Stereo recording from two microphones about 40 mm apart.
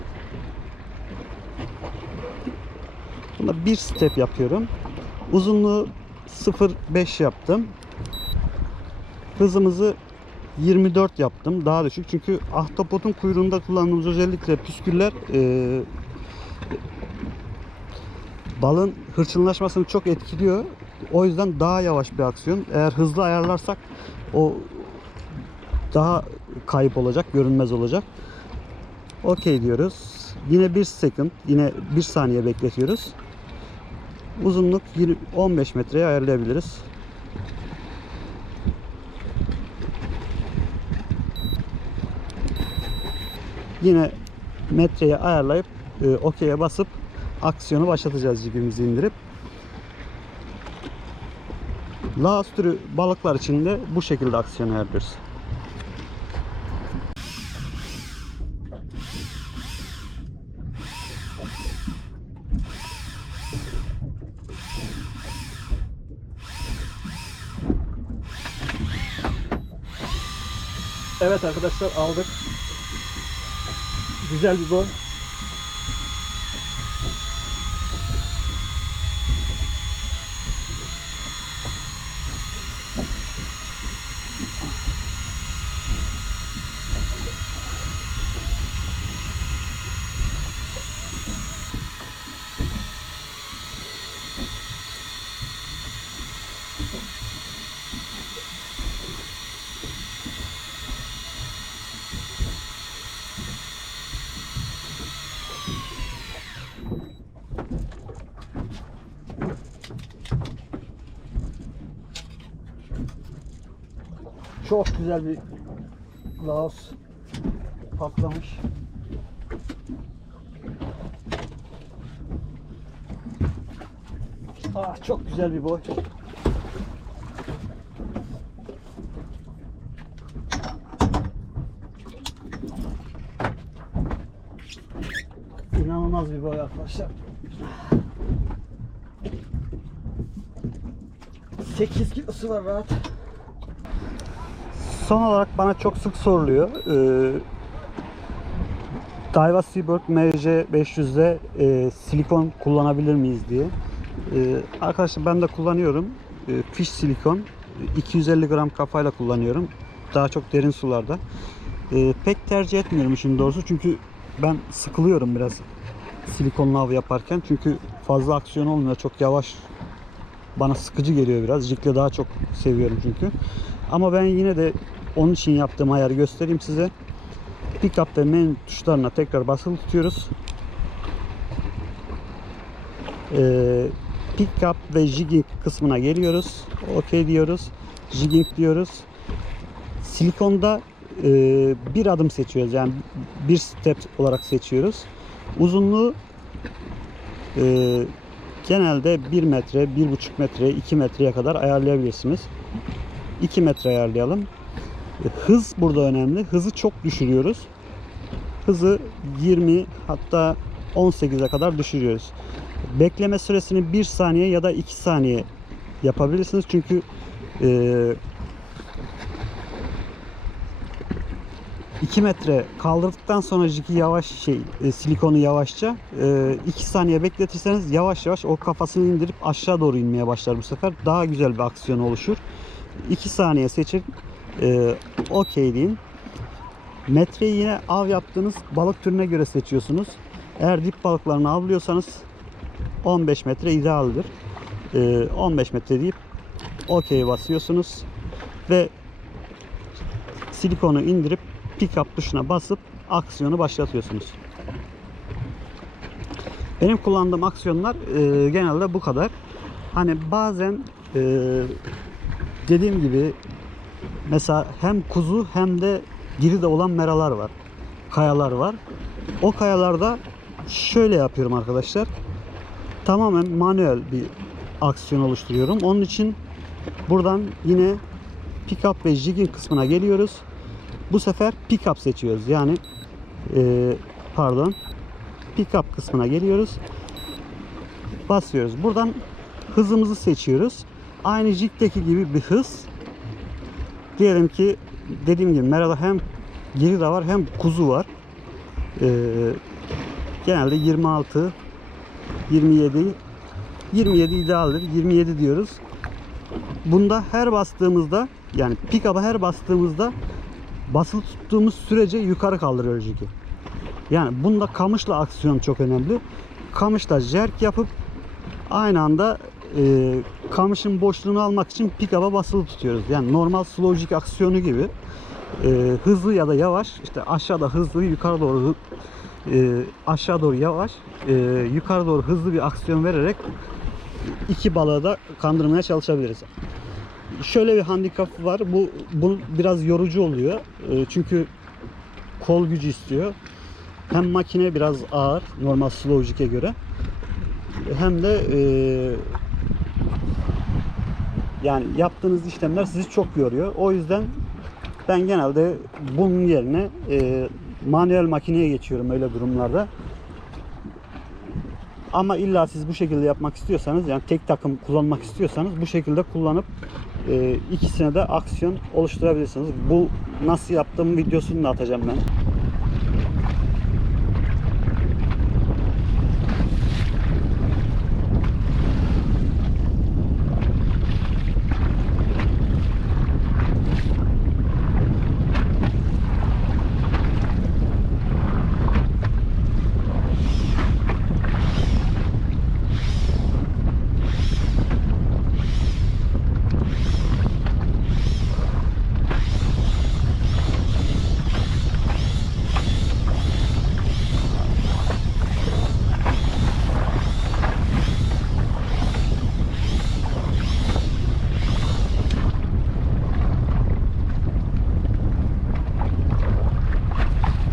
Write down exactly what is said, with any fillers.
Buna bir step yapıyorum. Uzunluğu sıfır virgül beş yaptım. Hızımızı yirmi dört yaptım. Daha düşük. Çünkü ahtapotun kuyruğunda kullandığımız özellikle püsküller e, balın hırçınlaşmasını çok etkiliyor. O yüzden daha yavaş bir aksiyon. Eğer hızlı ayarlarsak o daha kayıp olacak, görünmez olacak. Okey diyoruz. Yine bir second, yine bir saniye bekletiyoruz. Uzunluk on beş metreye ayarlayabiliriz. Yine metreye ayarlayıp e, okey'e basıp aksiyonu başlatacağız, jigimizi indirip. Laos türü balıklar için de bu şekilde aksiyon ayarlıyoruz. Evet arkadaşlar, aldık. Güzel bir boy. Çok güzel bir Laos patlamış. Ah, çok güzel bir boy. İnanılmaz bir boy arkadaşlar. sekiz kilosu var rahat. Son olarak bana çok sık soruluyor. Ee, Daiwa Seabird M J beş yüz'de e, silikon kullanabilir miyiz diye. Ee, arkadaşlar ben de kullanıyorum. Ee, fish silikon. iki yüz elli gram kafayla kullanıyorum. Daha çok derin sularda. Ee, pek tercih etmiyorum şimdi doğrusu. Çünkü ben sıkılıyorum biraz silikonlu av yaparken. Çünkü fazla aksiyon olmuyor. Çok yavaş. Bana sıkıcı geliyor biraz. Jig'le daha çok seviyorum çünkü. Ama ben yine de onun için yaptığım ayarı göstereyim size. Pick up ve main tuşlarına tekrar basılı tutuyoruz. Ee, pick up ve jigging kısmına geliyoruz. OK diyoruz. Jigging diyoruz. Silikonda e, bir adım seçiyoruz. Yani bir step olarak seçiyoruz. Uzunluğu e, genelde bir metre, bir buçuk metre, iki metreye kadar ayarlayabilirsiniz. iki metre ayarlayalım. Hız burada önemli. Hızı çok düşürüyoruz. Hızı yirmi hatta on sekize kadar düşürüyoruz. Bekleme süresini bir saniye ya da iki saniye yapabilirsiniz. Çünkü e, iki metre kaldırdıktan sonra jiki yavaş şey e, silikonu yavaşça e, iki saniye bekletirseniz yavaş yavaş o kafasını indirip aşağı doğru inmeye başlar bu sefer. Daha güzel bir aksiyon oluşur. iki saniye seçin. E, okey deyin. Metreyi yine av yaptığınız balık türüne göre seçiyorsunuz. Eğer dip balıklarını avlıyorsanız on beş metre idealdir. E, on beş metre deyip okey basıyorsunuz ve silikonu indirip pick up tuşuna basıp aksiyonu başlatıyorsunuz. Benim kullandığım aksiyonlar e, genelde bu kadar. Hani bazen e, dediğim gibi mesela hem kuzu hem de diri de olan meralar var. Kayalar var. O kayalarda şöyle yapıyorum arkadaşlar. Tamamen manuel bir aksiyon oluşturuyorum. Onun için buradan yine pick up ve jigging kısmına geliyoruz. Bu sefer pick up seçiyoruz. Yani e, pardon pick up kısmına geliyoruz. Basıyoruz. Buradan hızımızı seçiyoruz. Aynı jig'deki gibi bir hız. Diyelim ki dediğim gibi merada hem giri de var hem kuzu var. E, genelde yirmi altı yirmi yedi yirmi yedi idealdir. yirmi yedi diyoruz. Bunda her bastığımızda yani pick up'a her bastığımızda basılı tuttuğumuz sürece yukarı kaldırıyor jigi. Yani bunda kamışla aksiyon çok önemli. Kamışla jerk yapıp aynı anda e, kamışın boşluğunu almak için pick up'a basılı tutuyoruz. Yani normal slow jig aksiyonu gibi e, hızlı ya da yavaş, işte aşağıda hızlı, yukarı doğru e, aşağı doğru yavaş, e, yukarı doğru hızlı bir aksiyon vererek iki balığı da kandırmaya çalışabiliriz. Şöyle bir handikap var. Bu, bu biraz yorucu oluyor. E, çünkü kol gücü istiyor. Hem makine biraz ağır normal slow jig'e göre. Hem de e, yani yaptığınız işlemler sizi çok yoruyor. O yüzden ben genelde bunun yerine e, manuel makineye geçiyorum öyle durumlarda. Ama illa siz bu şekilde yapmak istiyorsanız, yani tek takım kullanmak istiyorsanız bu şekilde kullanıp e, ikisine de aksiyon oluşturabilirsiniz. Bu nasıl yaptığım videosunu da atacağım ben.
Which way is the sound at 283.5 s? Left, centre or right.
Right.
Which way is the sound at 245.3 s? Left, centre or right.
Right.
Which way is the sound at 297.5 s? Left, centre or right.
Right.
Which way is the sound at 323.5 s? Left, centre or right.
Right.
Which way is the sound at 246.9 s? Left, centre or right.
Right.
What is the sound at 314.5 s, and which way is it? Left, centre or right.
Speech, right.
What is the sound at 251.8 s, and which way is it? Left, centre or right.
Speech, right.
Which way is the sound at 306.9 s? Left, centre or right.
Right.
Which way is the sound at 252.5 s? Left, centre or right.
Right.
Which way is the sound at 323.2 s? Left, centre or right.
Right.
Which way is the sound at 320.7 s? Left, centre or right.
Right.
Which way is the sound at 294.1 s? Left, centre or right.
Right.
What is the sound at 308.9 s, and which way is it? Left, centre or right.
Speech, right.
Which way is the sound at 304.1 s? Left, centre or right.
Right.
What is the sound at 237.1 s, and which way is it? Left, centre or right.
Speech, right.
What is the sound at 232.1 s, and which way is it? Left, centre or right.
Speech, right.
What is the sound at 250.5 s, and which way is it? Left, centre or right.
Speech, right.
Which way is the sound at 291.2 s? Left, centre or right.
Right.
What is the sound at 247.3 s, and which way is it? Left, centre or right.
Speech, right.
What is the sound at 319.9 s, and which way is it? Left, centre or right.
Speech, right.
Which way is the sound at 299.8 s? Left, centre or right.
Right.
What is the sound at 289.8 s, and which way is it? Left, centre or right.
Speech, right.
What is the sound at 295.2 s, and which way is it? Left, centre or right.
Speech, right.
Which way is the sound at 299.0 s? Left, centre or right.
Right.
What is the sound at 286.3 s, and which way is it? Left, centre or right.
Speech, right.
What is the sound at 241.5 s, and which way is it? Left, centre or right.
Speech, right.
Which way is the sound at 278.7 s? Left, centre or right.
Right.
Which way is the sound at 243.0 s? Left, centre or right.
Right.